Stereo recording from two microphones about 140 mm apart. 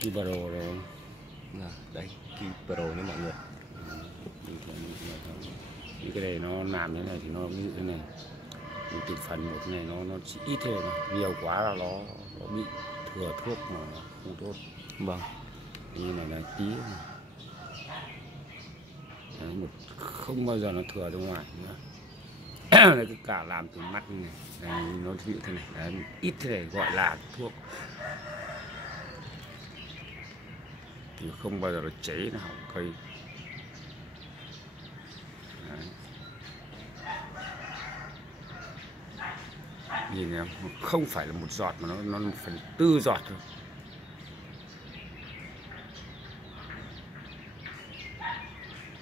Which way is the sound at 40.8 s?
5° right (ahead or behind).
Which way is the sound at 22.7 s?
35° right (ahead or behind).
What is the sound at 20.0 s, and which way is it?
Speech, 40° right (ahead or behind).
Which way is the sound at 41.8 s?
10° right (ahead or behind).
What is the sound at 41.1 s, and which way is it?
Speech, 25° right (ahead or behind).